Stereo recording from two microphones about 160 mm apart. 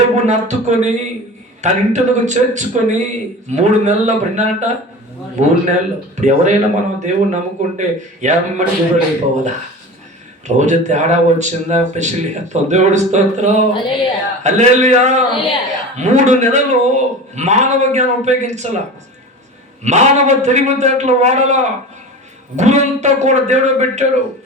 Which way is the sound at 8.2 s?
50° right (ahead or behind).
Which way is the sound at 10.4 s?
50° right (ahead or behind).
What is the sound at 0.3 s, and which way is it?
Speech, 45° right (ahead or behind).